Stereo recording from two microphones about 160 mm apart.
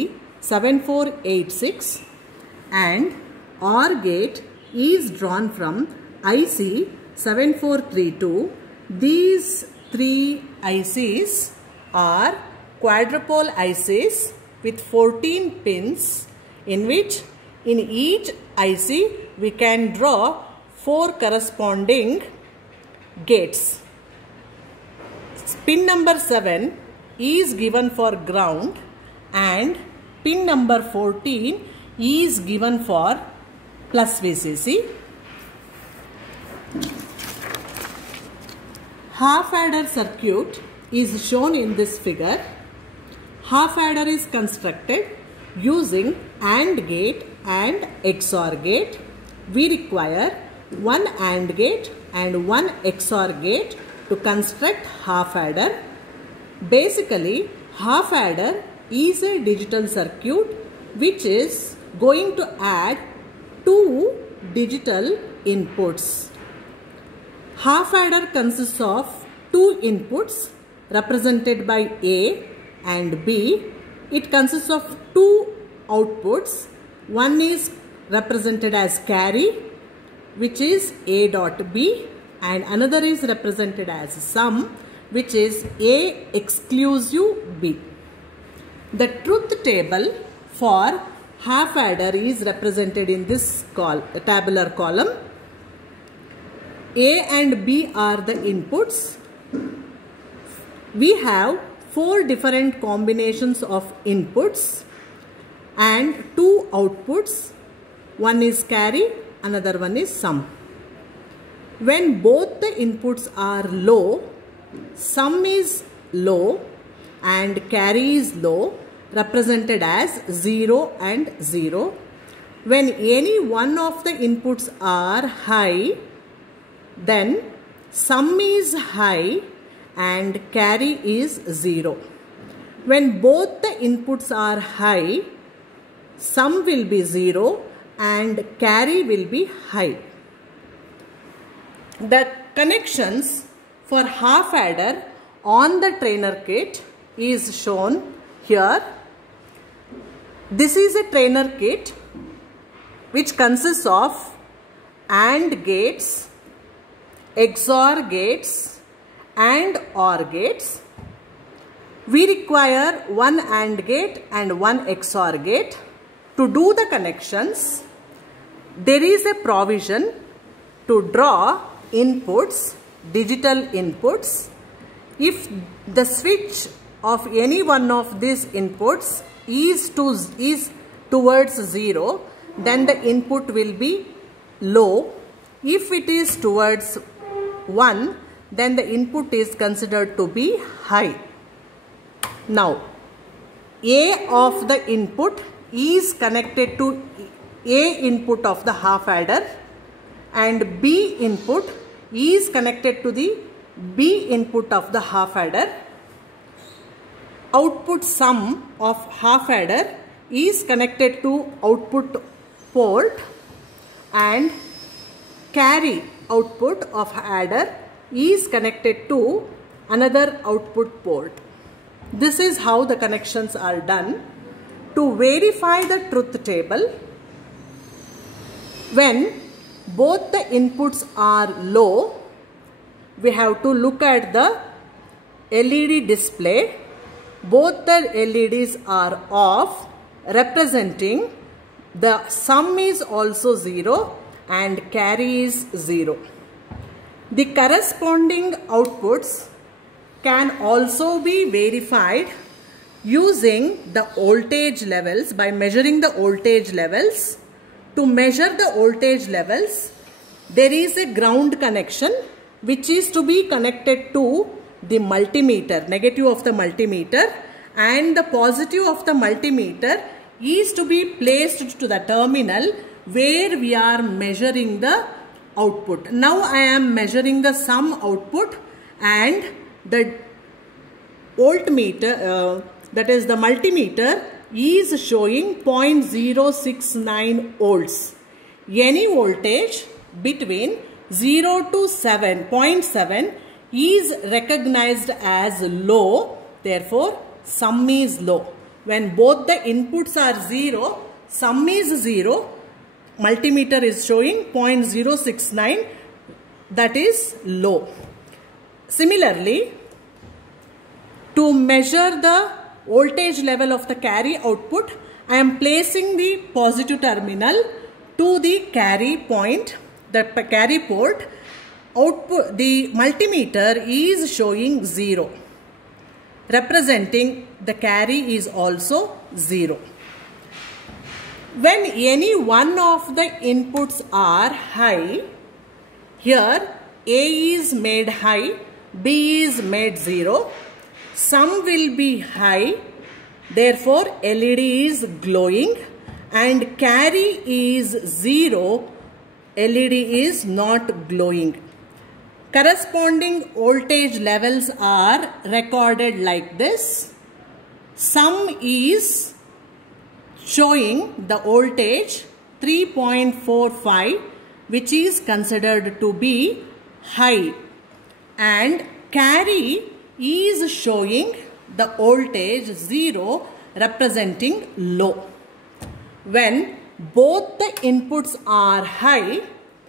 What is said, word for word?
seven four eight six and OR gate is drawn from I C seven four three two. These three I Cs are quadrupole I Cs with fourteen pins, in which in each I C we can draw four corresponding gates. Pin number seven is given for ground and pin number fourteen is given for plus V C C. Half adder circuit is shown in this figure. Half adder is constructed using AND gate and X OR gate. We require one AND gate and one X OR gate to construct half adder. Basically, half adder is a digital circuit which is going to add two digital inputs. Half adder consists of two inputs represented by A and B. It consists of two outputs. One is represented as carry, which is A dot B, and another is represented as sum, which is A exclusive B. The truth table for half adder is represented in this col tabular column. A and B are the inputs. We have four different combinations of inputs and two outputs. One is carry, another one is sum. When both the inputs are low, sum is low and carry is low, represented as zero and zero. When any one of the inputs are high, then sum is high and carry is zero. When both the inputs are high, sum will be zero and carry will be high. The connections for half adder on the trainer kit is shown here. This is a trainer kit which consists of AND gates, X OR gates and OR gates. We require one AND gate and one X OR gate. To do the connections, there is a provision to draw inputs, digital inputs. If the switch of any one of these inputs is, to, is towards zero, then the input will be low. If it is towards one, then the input is considered to be high. Now, A of the input is connected to A input of the half adder and B input is connected to the B input of the half adder. Output sum of half adder is connected to output port and carry output of adder is connected to another output port. This is how the connections are done. To verify the truth table, when both the inputs are low, we have to look at the L E D display. Both the L E Ds are off, representing the sum is also zero and carry is zero. The corresponding outputs can also be verified using the voltage levels, by measuring the voltage levels. To measure the voltage levels, there is a ground connection which is to be connected to the multimeter, negative of the multimeter, and the positive of the multimeter is to be placed to the terminal where we are measuring the output. Now I am measuring the sum output and the voltmeter, uh, that is the multimeter, is showing zero point zero six nine volts. Any voltage between zero to seven point seven is recognized as low, therefore sum is low. When both the inputs are zero, sum is zero, multimeter is showing zero point zero six nine, that is low. Similarly, to measure the voltage level of the carry output, I am placing the positive terminal to the carry point, the carry port. Output, the multimeter is showing zero, representing the carry is also zero. When any one of the inputs are high, here A is made high, B is made zero, sum will be high, therefore L E D is glowing, and carry is zero, L E D is not glowing. Corresponding voltage levels are recorded like this. Sum is showing the voltage three point four five, which is considered to be high, and carry is showing the voltage zero, representing low. When both the inputs are high,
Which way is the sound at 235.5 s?
30° right (ahead or behind).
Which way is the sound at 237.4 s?
30° right (ahead or behind).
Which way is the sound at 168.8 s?
10° right (ahead or behind).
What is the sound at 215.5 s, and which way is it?
A woman's voice, 30° right (ahead or behind).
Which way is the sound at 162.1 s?
20° right (ahead or behind).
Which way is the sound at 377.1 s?
40° right (ahead or behind).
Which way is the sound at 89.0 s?
30° right (ahead or behind).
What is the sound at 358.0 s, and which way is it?
A woman's voice, 50° right (ahead or behind).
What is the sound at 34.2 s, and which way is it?
A woman's voice, 40° right (ahead or behind).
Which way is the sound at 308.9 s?
45° right (ahead or behind).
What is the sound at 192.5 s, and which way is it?
A woman's voice, 25° right (ahead or behind).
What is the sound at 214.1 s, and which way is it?
A woman's voice, 30° right (ahead or behind).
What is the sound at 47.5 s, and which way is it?
A woman's voice, 30° right (ahead or behind).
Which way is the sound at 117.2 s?
25° right (ahead or behind).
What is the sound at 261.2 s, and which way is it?
A woman's voice, 50° right (ahead or behind).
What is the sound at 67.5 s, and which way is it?
A woman's voice, 30° right (ahead or behind).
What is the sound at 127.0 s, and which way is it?
A woman's voice, 25° right (ahead or behind).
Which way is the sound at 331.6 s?
45° right (ahead or behind).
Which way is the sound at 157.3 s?
30° right (ahead or behind).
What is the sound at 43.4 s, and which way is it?
A woman's voice, 35° right (ahead or behind).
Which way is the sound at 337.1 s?
40° right (ahead or behind).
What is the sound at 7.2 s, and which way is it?
A woman's voice, 25° right (ahead or behind).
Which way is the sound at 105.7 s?
30° right (ahead or behind).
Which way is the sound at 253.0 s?
85° right.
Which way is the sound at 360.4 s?
50° right (ahead or behind).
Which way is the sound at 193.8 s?
30° right (ahead or behind).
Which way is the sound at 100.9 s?
25° right (ahead or behind).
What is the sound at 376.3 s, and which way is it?
Speech, 55° right (ahead or behind).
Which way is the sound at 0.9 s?
35° right (ahead or behind).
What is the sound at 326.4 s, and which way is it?
A woman's voice, 60° right (ahead or behind).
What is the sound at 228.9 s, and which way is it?
A woman's voice, 30° right (ahead or behind).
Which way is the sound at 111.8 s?
25° right (ahead or behind).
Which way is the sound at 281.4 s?
45° right (ahead or behind).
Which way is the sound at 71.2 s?
30° right (ahead or behind).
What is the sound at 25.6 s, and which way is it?
A woman's voice, 45° right (ahead or behind).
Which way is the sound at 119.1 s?
25° right (ahead or behind).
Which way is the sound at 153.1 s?
20° right (ahead or behind).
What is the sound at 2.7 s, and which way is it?
A woman's voice, 20° right (ahead or behind).